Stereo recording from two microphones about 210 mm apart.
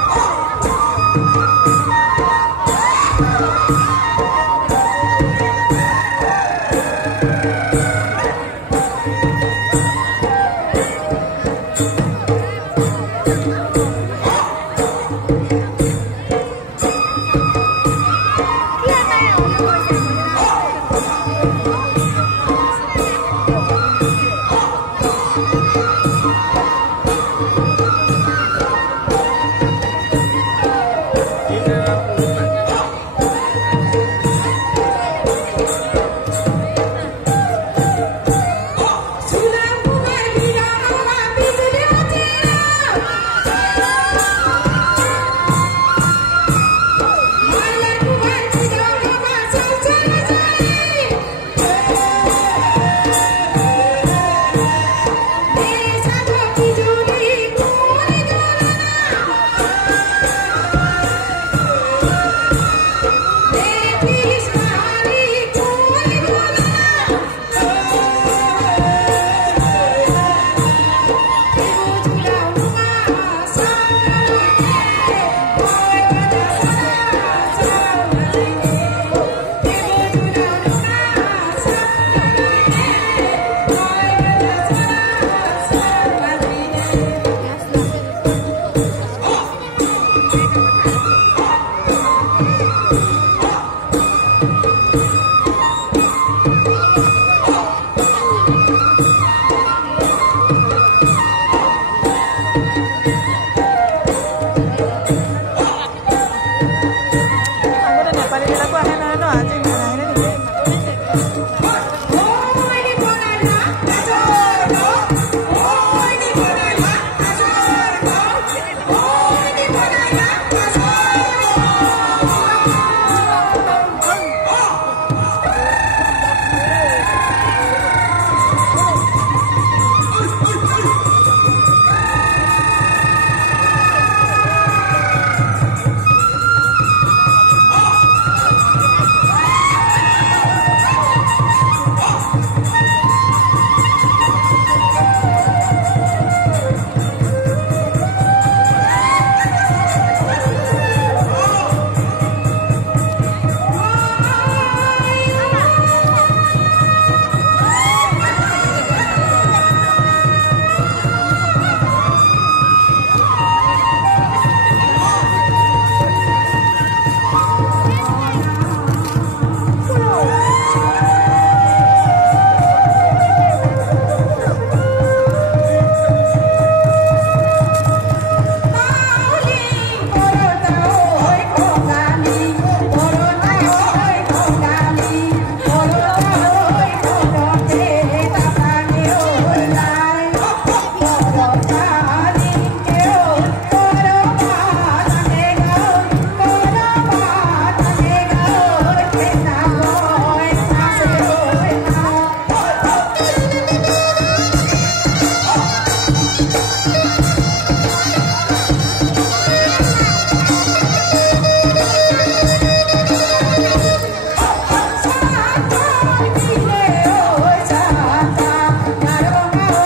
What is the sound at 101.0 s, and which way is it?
Music, 50° left (ahead or behind).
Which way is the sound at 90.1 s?
50° left (ahead or behind).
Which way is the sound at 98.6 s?
50° left (ahead or behind).